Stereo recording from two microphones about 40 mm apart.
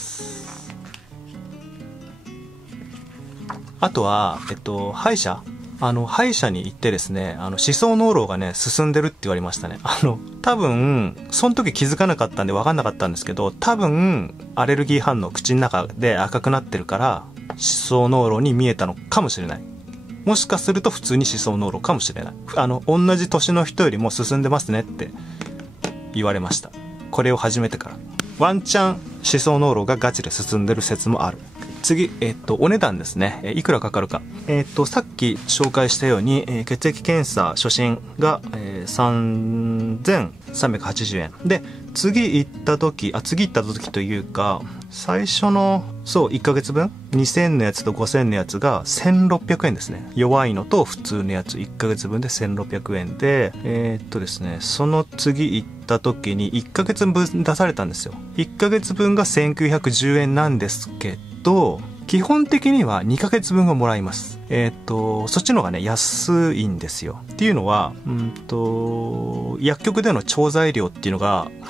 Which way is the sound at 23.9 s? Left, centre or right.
Centre.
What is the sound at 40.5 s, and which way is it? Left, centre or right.
Speech, centre.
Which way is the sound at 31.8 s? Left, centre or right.
Centre.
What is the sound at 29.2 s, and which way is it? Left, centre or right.
Speech, centre.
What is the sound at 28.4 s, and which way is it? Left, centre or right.
Speech, centre.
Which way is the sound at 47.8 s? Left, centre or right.
Centre.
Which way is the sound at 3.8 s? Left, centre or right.
Centre.